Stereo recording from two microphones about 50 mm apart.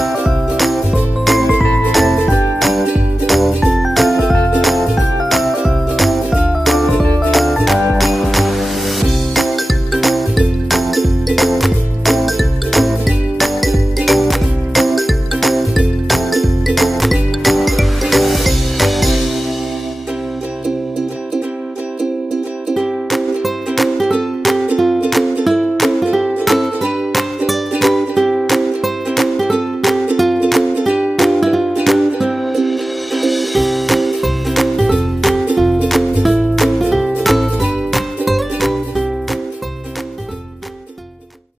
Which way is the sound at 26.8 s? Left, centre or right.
Centre.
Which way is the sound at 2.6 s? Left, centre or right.
Centre.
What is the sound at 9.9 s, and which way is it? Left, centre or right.
Music, centre.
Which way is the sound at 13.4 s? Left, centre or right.
Centre.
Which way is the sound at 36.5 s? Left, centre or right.
Centre.